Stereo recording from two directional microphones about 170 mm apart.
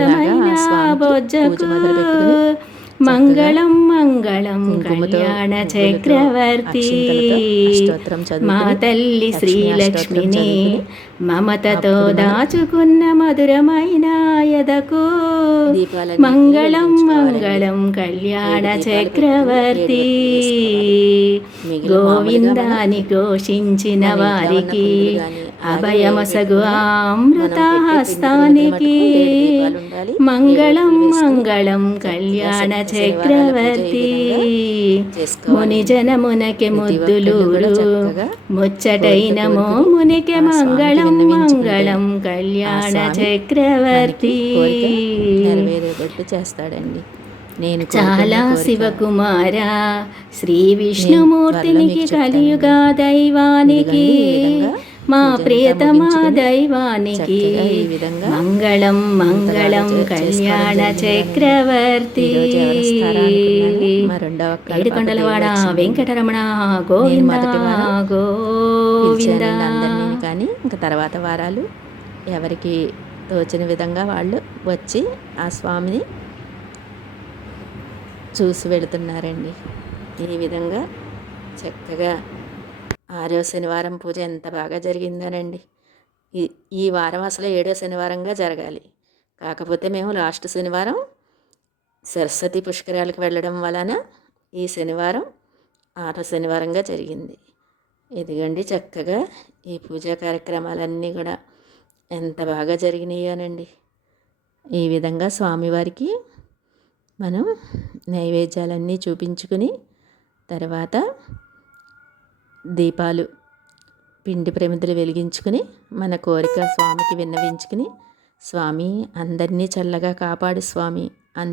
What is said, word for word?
మంగళం మంగళం కళ్యాణ చక్రవర్తి మా తల్లి శ్రీలక్ష్మిని మమతతో దాచుకున్న మధురమైన యదకు మంగళం మంగళం కళ్యాణ చక్రవర్తి. గోవిందాని ఘోషించిన వారికి అభయమసగు అమృత హస్తానికి మంగళం మంగళం కళ్యాణ చక్రవర్తి. ముని జనమునకి ముద్దులూరు ముచ్చటైన మోమునికి మంగళం మంగళం కళ్యాణ చక్రవర్తి. నెరవేరేటట్టు చేస్తాడండి. నేను చాలా శివకుమార శ్రీ విష్ణుమూర్తినికి కలియుగా దైవానికి మా ప్రియతమా దైవానికి మంగళం మంగళం కళ్యాణ చక్రవర్తి. ఏడుకొండలవాడ వెంకటరమణ గోవింద గోవింద. కానీ ఇంకా తర్వాత వారాలు ఎవరికి తోచిన విధంగా వాళ్ళు వచ్చి ఆ స్వామిని చూసి వెళుతున్నారండి. ఈ విధంగా చక్కగా ఆరో శనివారం పూజ ఎంత బాగా జరిగిందనండి. ఈ ఈ వారం అసలు ఏడో శనివారంగా జరగాలి. కాకపోతే మేము లాస్ట్ శనివారం సరస్వతి పుష్కరాలకు వెళ్ళడం వలన ఈ శనివారం ఆరో శనివారంగా జరిగింది. ఇదిగండి చక్కగా ఈ పూజా కార్యక్రమాలన్నీ కూడా ఎంత బాగా జరిగినాయోనండి. ఈ విధంగా స్వామివారికి మనం నైవేద్యాలన్నీ చూపించుకుని తర్వాత దీపాలు పిండి ప్రమిదలు వెలిగించుకుని మన కోరిక స్వామికి విన్నవించుకుని, స్వామి అందరినీ చల్లగా కాపాడు స్వామి,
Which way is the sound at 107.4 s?
25° right (ahead or behind).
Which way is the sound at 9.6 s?
40° right (ahead or behind).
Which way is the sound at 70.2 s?
40° right (ahead or behind).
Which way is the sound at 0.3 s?
40° right (ahead or behind).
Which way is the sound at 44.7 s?
Centre (ahead or behind).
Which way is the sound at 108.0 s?
35° right (ahead or behind).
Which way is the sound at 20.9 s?
Centre (ahead or behind).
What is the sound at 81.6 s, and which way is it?
Speech, 40° right (ahead or behind).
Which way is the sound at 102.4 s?
40° right (ahead or behind).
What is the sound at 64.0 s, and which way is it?
Speech, 40° right (ahead or behind).